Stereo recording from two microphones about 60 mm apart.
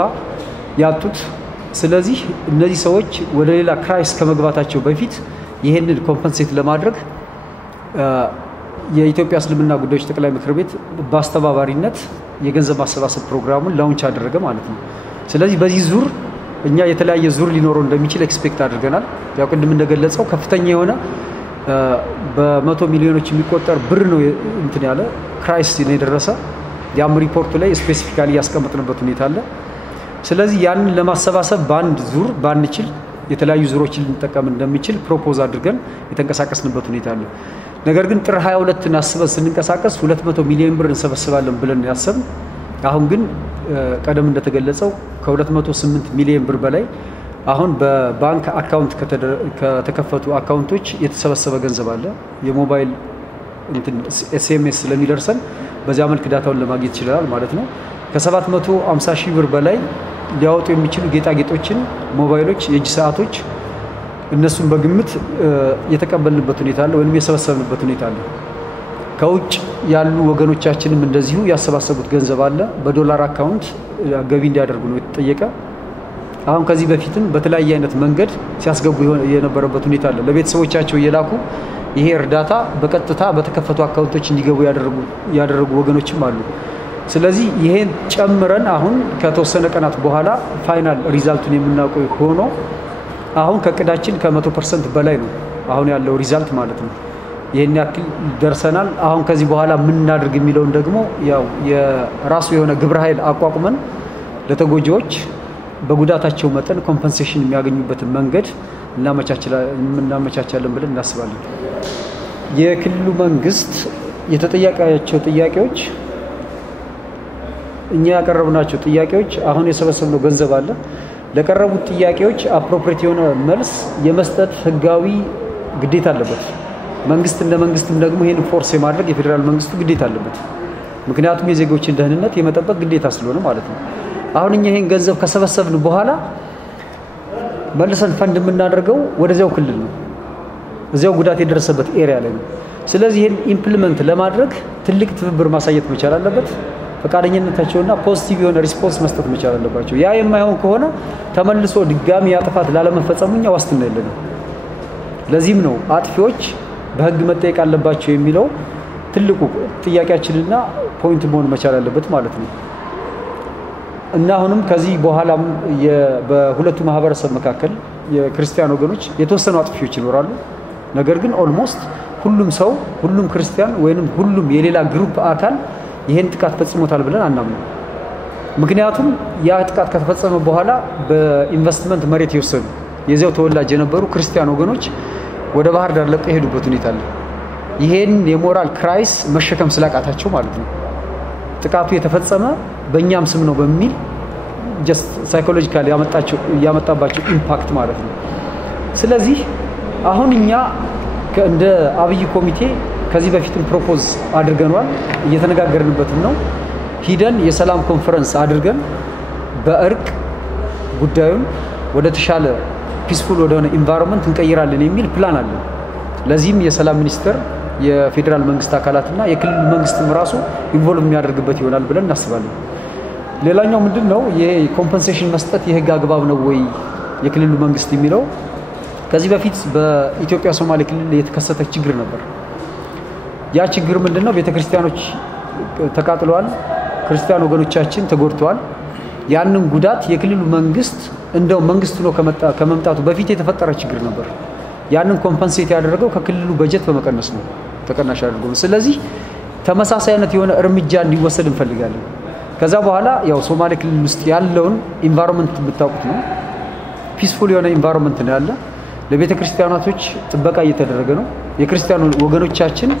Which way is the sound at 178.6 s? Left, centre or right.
Centre.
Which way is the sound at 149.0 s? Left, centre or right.
Right.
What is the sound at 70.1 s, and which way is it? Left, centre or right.
Speech, right.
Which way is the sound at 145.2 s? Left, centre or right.
Right.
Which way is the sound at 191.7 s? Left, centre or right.
Right.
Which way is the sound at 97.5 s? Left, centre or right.
Centre.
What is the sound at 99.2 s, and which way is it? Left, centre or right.
A man's voice, centre.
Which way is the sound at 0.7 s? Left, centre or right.
Centre.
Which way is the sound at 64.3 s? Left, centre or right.
Right.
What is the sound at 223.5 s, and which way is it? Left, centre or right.
Speech, right.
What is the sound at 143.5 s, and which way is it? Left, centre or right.
Speech, right.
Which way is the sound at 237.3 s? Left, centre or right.
Centre.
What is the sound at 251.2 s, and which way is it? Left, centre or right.
A man's voice, right.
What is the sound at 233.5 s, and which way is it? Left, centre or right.
Speech, right.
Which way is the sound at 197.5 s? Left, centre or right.
Right.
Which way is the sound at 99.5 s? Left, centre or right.
Centre.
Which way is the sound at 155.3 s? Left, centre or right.
Right.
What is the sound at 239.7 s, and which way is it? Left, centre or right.
Speech, centre.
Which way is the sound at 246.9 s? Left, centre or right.
Centre.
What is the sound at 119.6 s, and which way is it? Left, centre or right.
A man's voice, right.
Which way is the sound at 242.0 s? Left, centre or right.
Right.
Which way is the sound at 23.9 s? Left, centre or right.
Right.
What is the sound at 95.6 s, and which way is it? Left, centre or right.
A man's voice, centre.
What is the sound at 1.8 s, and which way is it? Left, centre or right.
A man's voice, centre.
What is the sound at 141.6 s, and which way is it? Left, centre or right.
A man's voice, centre.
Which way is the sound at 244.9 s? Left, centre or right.
Right.